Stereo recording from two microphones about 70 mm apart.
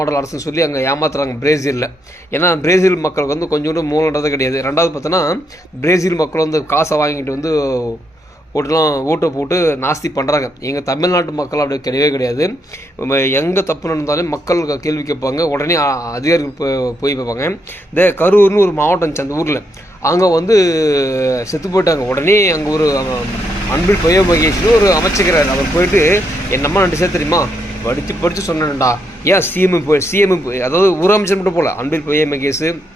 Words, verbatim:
Model அரசுன்னு சொல்லி அங்கே ஏமாத்துறாங்க பிரேசிலில். ஏன்னா பிரேசில் மக்களுக்கு வந்து கொஞ்சோண்டு மூலன்றது கிடையாது. ரெண்டாவது பார்த்தோன்னா பிரேசில் மக்கள் வந்து காசை வாங்கிட்டு வந்து ஓட்டுலாம் ஓட்டை போட்டு நாஸ்தி பண்ணுறாங்க. எங்கள் தமிழ்நாட்டு மக்கள் அப்படி கிடையவே கிடையாது. எங்கே தப்பு நடந்தாலும் மக்கள் கேள்வி கேட்பாங்க, உடனே அதிகாரிகள் போய் பார்ப்பாங்க. இந்த கரூர்னு ஒரு மாவட்டம் இருந்துச்சு அந்த ஊரில், அங்கே வந்து செத்து போயிட்டாங்க. உடனே அங்கே ஒரு அன்பில் பையோ மகேஷ்னு ஒரு அமைச்சிக்கிறார். அவர் போயிட்டு என்னம்மா நண்டு சேர்த்து தெரியுமா படித்து படித்து சொன்னேன்டா, ஏன் சிஎம் போய் சிஎம் அதாவது ஊர் அமைச்சர் மட்டும் போகல, அன்பில் பையோ மகேஷ்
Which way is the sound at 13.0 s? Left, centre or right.
Left.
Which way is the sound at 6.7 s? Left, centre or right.
Left.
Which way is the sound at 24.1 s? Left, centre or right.
Left.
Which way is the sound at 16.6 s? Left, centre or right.
Left.